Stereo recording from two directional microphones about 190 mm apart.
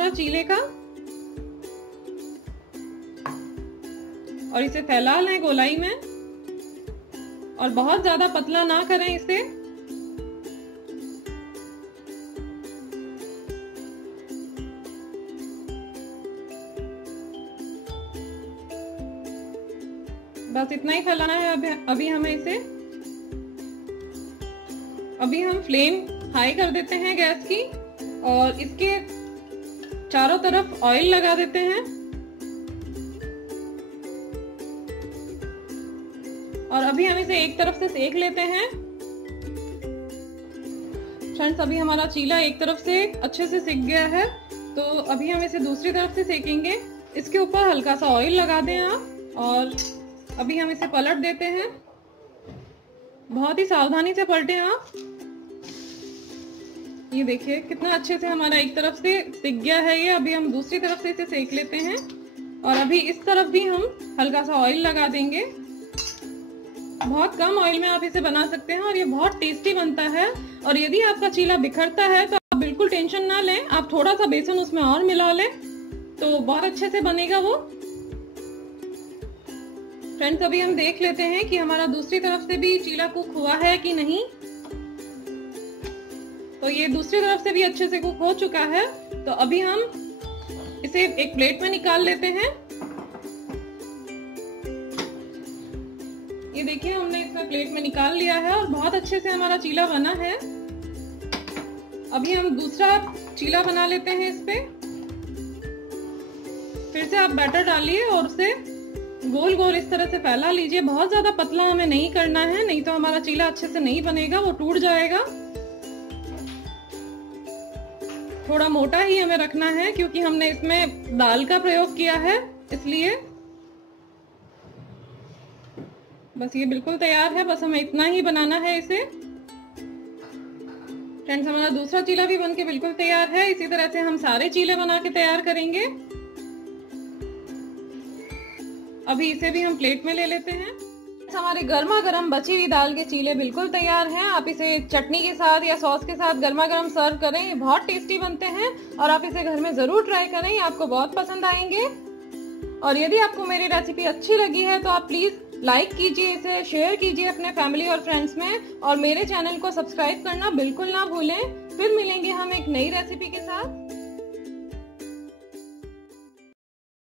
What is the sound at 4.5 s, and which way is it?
A woman's voice, 40° right (ahead or behind).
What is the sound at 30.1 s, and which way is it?
Speech, 50° right (ahead or behind).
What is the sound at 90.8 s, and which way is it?
A woman's voice, 45° right (ahead or behind).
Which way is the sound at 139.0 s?
40° right (ahead or behind).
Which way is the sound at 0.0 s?
45° right (ahead or behind).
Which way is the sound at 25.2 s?
45° right (ahead or behind).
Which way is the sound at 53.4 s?
40° right (ahead or behind).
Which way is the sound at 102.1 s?
55° right (ahead or behind).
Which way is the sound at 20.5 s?
40° right (ahead or behind).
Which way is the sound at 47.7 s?
40° right (ahead or behind).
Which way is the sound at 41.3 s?
25° right (ahead or behind).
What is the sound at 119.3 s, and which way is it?
Speech, 45° right (ahead or behind).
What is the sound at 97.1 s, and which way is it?
A woman's voice, 50° right (ahead or behind).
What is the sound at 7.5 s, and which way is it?
A woman's voice, 40° right (ahead or behind).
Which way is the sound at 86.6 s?
40° right (ahead or behind).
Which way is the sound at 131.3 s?
45° right (ahead or behind).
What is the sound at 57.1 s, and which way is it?
A woman's voice, 50° right (ahead or behind).